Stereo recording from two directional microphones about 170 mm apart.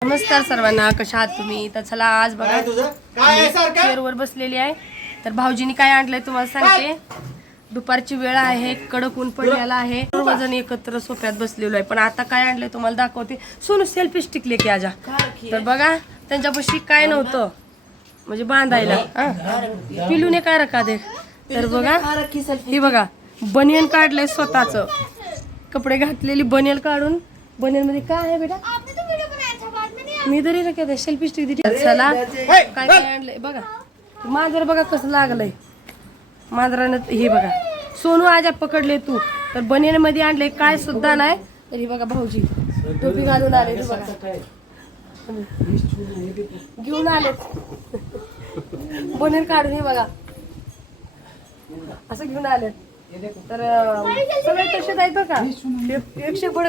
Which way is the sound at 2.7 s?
40° right (ahead or behind).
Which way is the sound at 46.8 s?
15° right (ahead or behind).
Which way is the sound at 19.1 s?
Centre (ahead or behind).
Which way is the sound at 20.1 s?
Centre (ahead or behind).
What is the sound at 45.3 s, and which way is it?
A woman's voice, 10° right (ahead or behind).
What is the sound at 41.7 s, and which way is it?
A woman's voice, 30° right (ahead or behind).